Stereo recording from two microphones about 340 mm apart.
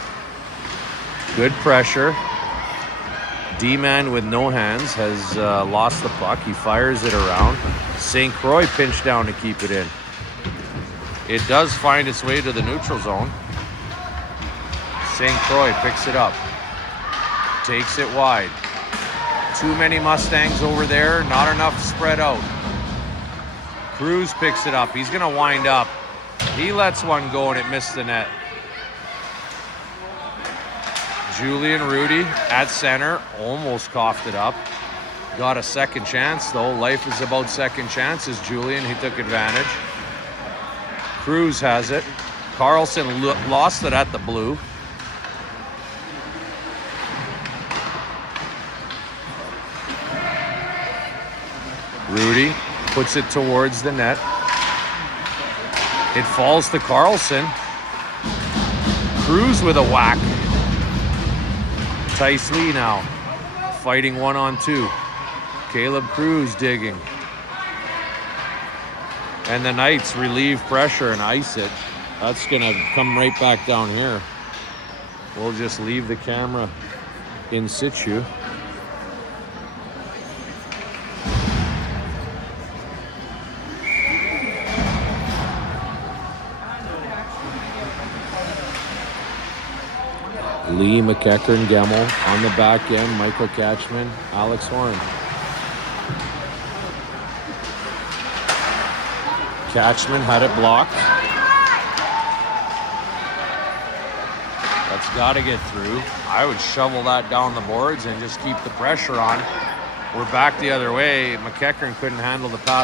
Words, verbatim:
Good pressure. D-man with no hands has uh, lost the puck. He fires it around. Saint Croix pinched down to keep it in. It does find its way to the neutral zone. Saint Croix picks it up. Takes it wide. Too many Mustangs over there. Not enough spread out. Cruz picks it up. He's going to wind up. He lets one go and it missed the net. Julian Rudy at center. Almost coughed it up. Got a second chance though. Life is about second chances. Julian, he took advantage. Cruz has it. Carlson lo- lost it at the blue. Rudy puts it towards the net. It falls to Carlson. Cruz with a whack. Tice Lee now fighting one on two. Caleb Cruz digging. And the Knights relieve pressure and ice it. That's going to come right back down here. We'll just leave the camera in situ. Lee, McEachern, Gemmell on the back end. Michael Catchman, Alex Horn. Catchman had it blocked. That's got to get through. I would shovel that down the boards and just keep the pressure on. We're back the other way. McEachern couldn't handle the pass.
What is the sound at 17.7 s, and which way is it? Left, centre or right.
Speech, centre.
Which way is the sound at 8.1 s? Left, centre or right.
Centre.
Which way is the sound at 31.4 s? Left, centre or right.
Centre.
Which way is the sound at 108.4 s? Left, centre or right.
Centre.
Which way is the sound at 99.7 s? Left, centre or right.
Centre.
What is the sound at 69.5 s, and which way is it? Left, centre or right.
Speech, centre.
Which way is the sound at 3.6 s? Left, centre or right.
Centre.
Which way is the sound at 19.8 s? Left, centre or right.
Centre.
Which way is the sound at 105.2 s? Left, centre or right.
Centre.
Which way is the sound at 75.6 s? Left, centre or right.
Centre.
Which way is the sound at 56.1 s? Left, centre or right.
Centre.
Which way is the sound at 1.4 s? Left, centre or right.
Centre.